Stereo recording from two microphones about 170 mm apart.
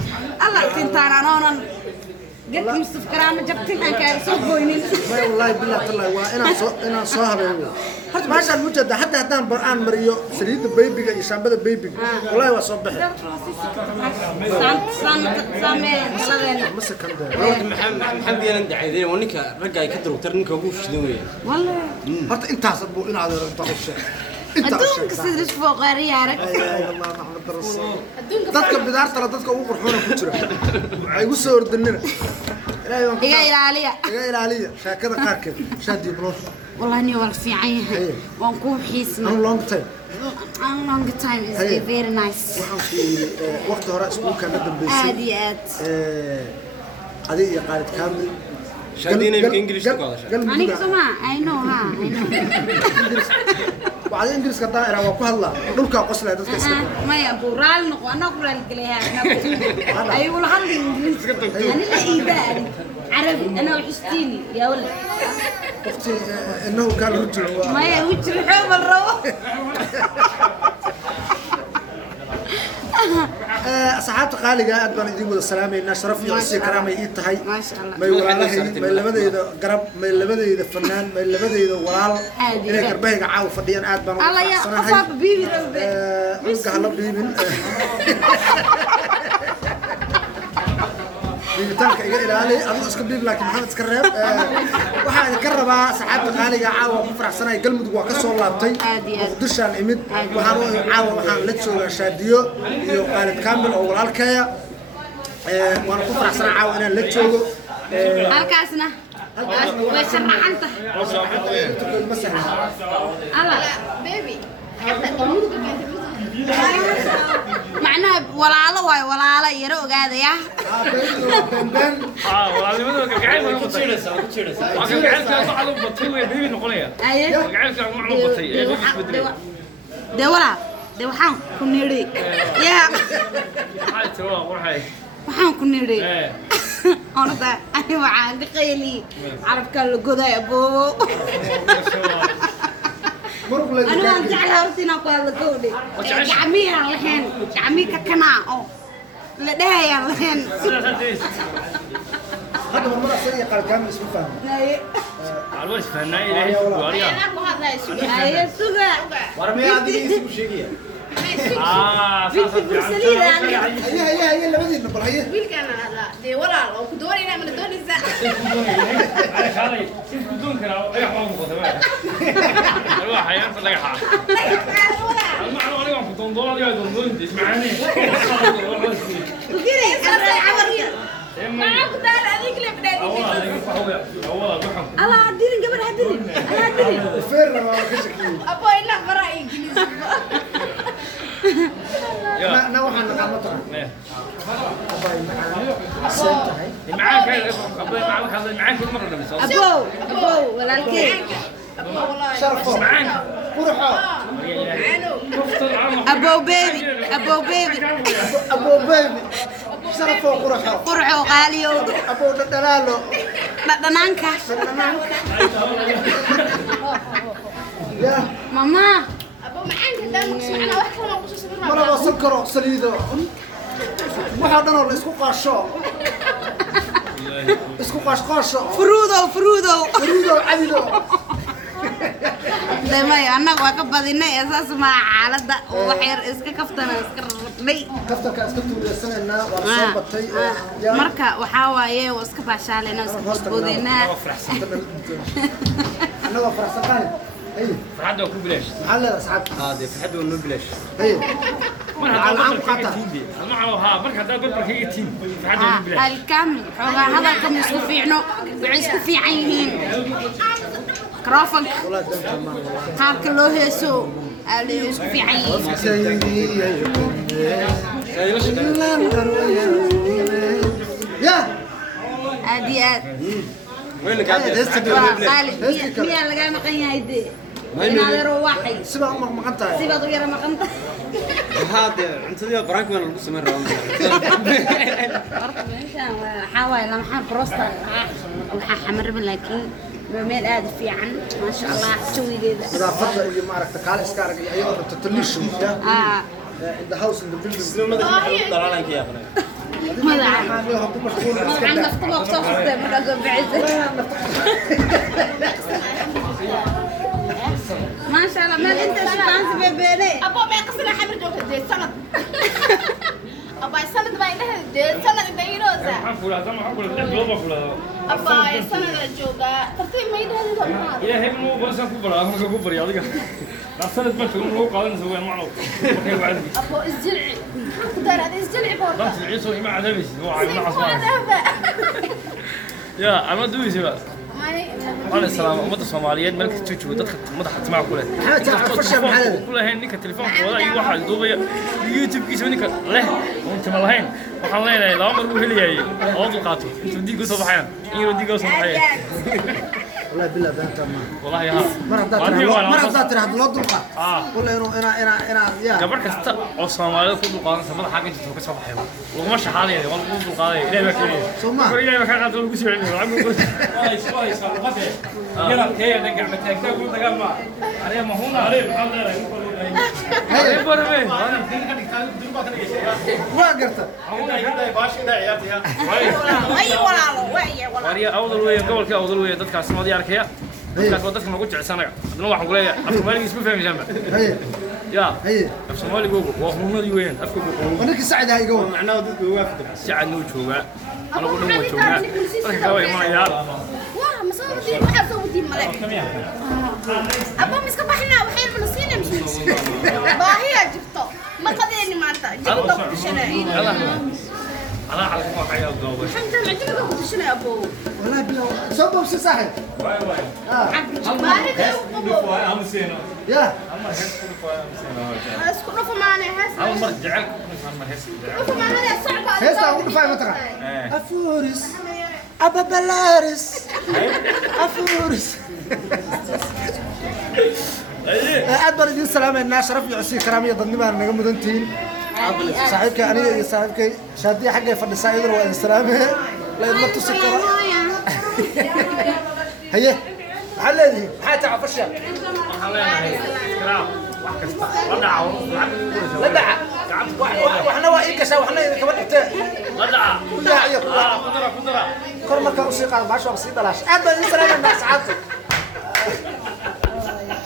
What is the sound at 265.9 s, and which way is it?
Speech, 5° left (ahead or behind).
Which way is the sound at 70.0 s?
20° right (ahead or behind).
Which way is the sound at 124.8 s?
10° left (ahead or behind).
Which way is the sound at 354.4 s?
60° right (ahead or behind).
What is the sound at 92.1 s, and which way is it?
A man's voice, 5° left (ahead or behind).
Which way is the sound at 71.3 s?
20° right (ahead or behind).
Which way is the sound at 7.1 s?
25° right (ahead or behind).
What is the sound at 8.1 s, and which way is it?
A man's voice, 5° left (ahead or behind).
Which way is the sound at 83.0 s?
Centre (ahead or behind).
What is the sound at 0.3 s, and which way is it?
Music, 20° right (ahead or behind).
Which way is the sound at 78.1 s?
25° left (ahead or behind).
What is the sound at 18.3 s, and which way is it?
A man's voice, 25° left (ahead or behind).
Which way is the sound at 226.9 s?
70° right (ahead or behind).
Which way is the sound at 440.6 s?
15° right (ahead or behind).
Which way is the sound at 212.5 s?
25° left (ahead or behind).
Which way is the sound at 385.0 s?
10° left (ahead or behind).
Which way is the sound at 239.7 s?
5° right (ahead or behind).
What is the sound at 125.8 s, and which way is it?
A woman's voice, centre (ahead or behind).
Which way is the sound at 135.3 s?
5° right (ahead or behind).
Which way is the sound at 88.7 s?
25° right (ahead or behind).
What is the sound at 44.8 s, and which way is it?
Speech, 20° right (ahead or behind).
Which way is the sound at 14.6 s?
10° right (ahead or behind).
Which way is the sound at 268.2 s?
30° left (ahead or behind).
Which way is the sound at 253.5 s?
75° left (ahead or behind).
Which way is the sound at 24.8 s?
25° right (ahead or behind).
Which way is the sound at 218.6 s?
70° right (ahead or behind).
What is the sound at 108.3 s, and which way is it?
Speech, 35° right (ahead or behind).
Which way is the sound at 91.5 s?
20° right (ahead or behind).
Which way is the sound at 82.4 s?
20° right (ahead or behind).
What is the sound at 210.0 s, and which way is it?
Speech, 30° left (ahead or behind).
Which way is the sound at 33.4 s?
20° right (ahead or behind).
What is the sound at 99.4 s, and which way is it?
A man's voice, centre (ahead or behind).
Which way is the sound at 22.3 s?
5° left (ahead or behind).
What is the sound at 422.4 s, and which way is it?
Speech, 5° right (ahead or behind).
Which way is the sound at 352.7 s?
60° right (ahead or behind).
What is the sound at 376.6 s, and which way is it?
Speech, 5° left (ahead or behind).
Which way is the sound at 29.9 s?
25° left (ahead or behind).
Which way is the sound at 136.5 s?
5° right (ahead or behind).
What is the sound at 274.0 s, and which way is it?
A man's voice, 20° left (ahead or behind).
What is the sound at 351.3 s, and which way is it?
A man's voice, centre (ahead or behind).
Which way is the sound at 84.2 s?
25° right (ahead or behind).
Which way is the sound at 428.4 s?
15° right (ahead or behind).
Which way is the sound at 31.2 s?
5° left (ahead or behind).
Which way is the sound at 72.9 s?
25° right (ahead or behind).